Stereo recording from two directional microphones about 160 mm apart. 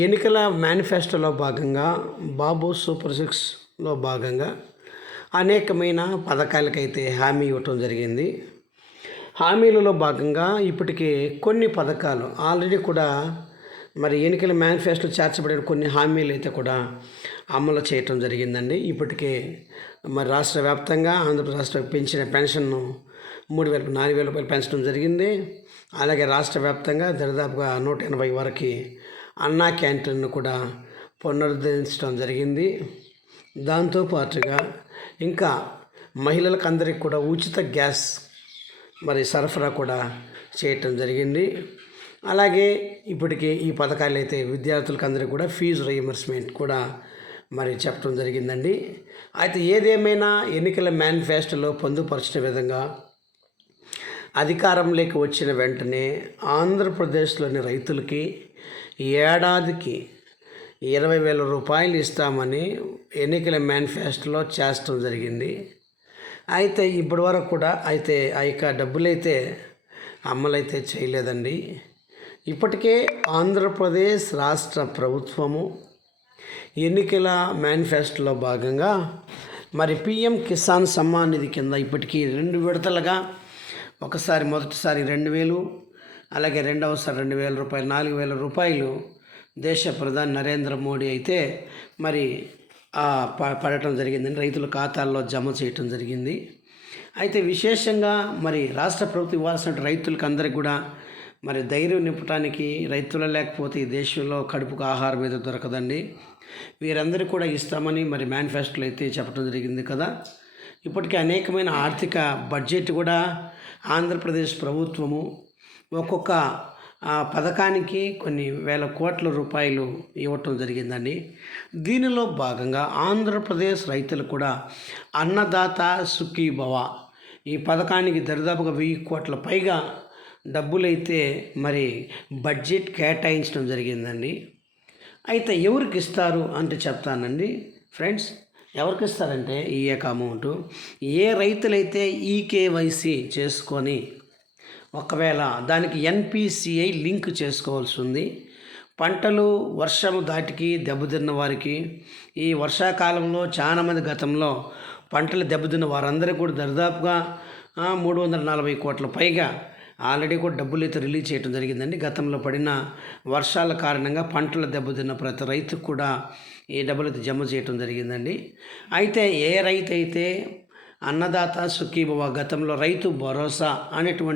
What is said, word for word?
ఎన్నికల మేనిఫెస్టోలో భాగంగా బాబు సూపర్ సిక్స్లో భాగంగా అనేకమైన పథకాలకైతే హామీ ఇవ్వటం జరిగింది. హామీలలో భాగంగా ఇప్పటికే కొన్ని పథకాలు ఆల్రెడీ కూడా మరి ఎన్నికల మేనిఫెస్టో చేర్చబడిన కొన్ని హామీలు అయితే కూడా అమలు చేయటం జరిగిందండి. ఇప్పటికే మరి రాష్ట్ర వ్యాప్తంగా ఆంధ్రప్రదేశ్ రాష్ట్ర పెంచిన పెన్షన్ను మూడు వేల నాలుగు వేల రూపాయలు పెంచడం జరిగింది. అలాగే రాష్ట్ర వ్యాప్తంగా దరిదాపుగా నూట ఎనభై వరకు అన్నా క్యాంటీన్ను కూడా పునరుద్ధరించడం జరిగింది. దాంతోపాటుగా ఇంకా మహిళలకు అందరికీ కూడా ఉచిత గ్యాస్ మరి సరఫరా కూడా చేయటం జరిగింది. అలాగే ఇప్పటికే ఈ పథకాలు అయితే విద్యార్థులకు అందరికీ కూడా ఫీజు రీయింబర్స్మెంట్ కూడా మరి చెప్పడం జరిగిందండి. అయితే ఏదేమైనా ఎన్నికల మేనిఫెస్టోలో పొందుపరిచిన విధంగా అధికారంలోకి వచ్చిన వెంటనే ఆంధ్రప్రదేశ్లోని రైతులకి ఏడాదికి ఇరవై వేల రూపాయలు ఇస్తామని ఎన్నికల మేనిఫెస్టోలో చేస్తడం జరిగింది. అయితే ఇప్పటి వరకు కూడా అయితే ఆ యొక్క డబ్బులైతే అమలైతే చేయలేదండి. ఇప్పటికే ఆంధ్రప్రదేశ్ రాష్ట్ర ప్రభుత్వము ఎన్నికల మేనిఫెస్టోలో భాగంగా మరి పిఎం కిసాన్ సమ్మాన్ నిధి కింద ఇప్పటికీ రెండు విడతలుగా ఒకసారి మొదటిసారి రెండు వేలు అలాగే రెండవసారి రెండు వేల రూపాయలు నాలుగు వేల రూపాయలు దేశ ప్రధాని నరేంద్ర మోడీ అయితే మరి పడటం జరిగిందని రైతుల ఖాతాల్లో జమ చేయటం జరిగింది. అయితే విశేషంగా మరి రాష్ట్ర ప్రభుత్వం ఇవ్వాల్సిన రైతులకు అందరికీ కూడా మరి ధైర్యం నింపడానికి రైతులు లేకపోతే ఈ దేశంలో కడుపుకు ఆహారం మీద దొరకదండి. వీరందరూ కూడా ఇస్తామని మరి మేనిఫెస్టోలో అయితే చెప్పడం జరిగింది కదా. ఇప్పటికే అనేకమైన ఆర్థిక బడ్జెట్ కూడా ఆంధ్రప్రదేశ్ ప్రభుత్వము ఒక్కొక్క పథకానికి కొన్ని వేల కోట్ల రూపాయలు ఇవ్వటం జరిగిందండి. దీనిలో భాగంగా ఆంధ్రప్రదేశ్ రైతులు కూడా అన్నదాత సుఖీభవ ఈ పథకానికి దరిదాపుగా వెయ్యి కోట్ల పైగా డబ్బులైతే మరి బడ్జెట్ కేటాయించడం జరిగిందండి. అయితే ఎవరికి ఇస్తారు అంటే చెప్తానండి ఫ్రెండ్స్. ఎవరికి ఇస్తారంటే ఈ యొక్క అమౌంట్ ఏ రైతులైతే ఈకేవైసీ చేసుకొని ఒకవేళ దానికి ఎన్పిసిఐ లింక్ చేసుకోవాల్సి ఉంది, పంటలు వర్షం దాటికి దెబ్బతిన్న వారికి, ఈ వర్షాకాలంలో చాలామంది గతంలో పంటలు దెబ్బతిన్న వారందరికీ కూడా దరిదాపుగా మూడు వందల నలభై కోట్ల పైగా ఆల్రెడీ కూడా డబ్బులు అయితే రిలీజ్ చేయడం జరిగిందండి. గతంలో పడిన వర్షాల కారణంగా పంటలు దెబ్బతిన్న ప్రతి రైతుకు కూడా ఈ డబ్బులు అయితే జమ చేయడం జరిగిందండి. అయితే ఏ రైతు అయితే అన్నదాత సుఖీభవ గతంలో రైతు భరోసా అనేటువంటి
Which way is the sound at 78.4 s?
30° left (ahead or behind).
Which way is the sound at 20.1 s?
30° left (ahead or behind).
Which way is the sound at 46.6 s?
35° left (ahead or behind).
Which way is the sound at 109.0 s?
10° left (ahead or behind).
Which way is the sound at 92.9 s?
Centre (ahead or behind).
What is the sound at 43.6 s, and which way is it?
Speech, 20° left (ahead or behind).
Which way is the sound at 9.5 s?
20° left (ahead or behind).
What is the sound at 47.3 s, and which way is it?
Speech, 25° left (ahead or behind).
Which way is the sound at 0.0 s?
15° left (ahead or behind).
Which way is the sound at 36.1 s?
25° left (ahead or behind).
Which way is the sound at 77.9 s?
45° left (ahead or behind).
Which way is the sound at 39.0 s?
35° left (ahead or behind).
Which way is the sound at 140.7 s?
Centre (ahead or behind).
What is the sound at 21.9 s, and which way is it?
A man's voice, 30° left (ahead or behind).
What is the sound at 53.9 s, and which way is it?
Speech, 10° left (ahead or behind).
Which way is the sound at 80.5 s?
15° left (ahead or behind).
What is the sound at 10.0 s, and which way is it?
Speech, 5° left (ahead or behind).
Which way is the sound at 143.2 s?
15° left (ahead or behind).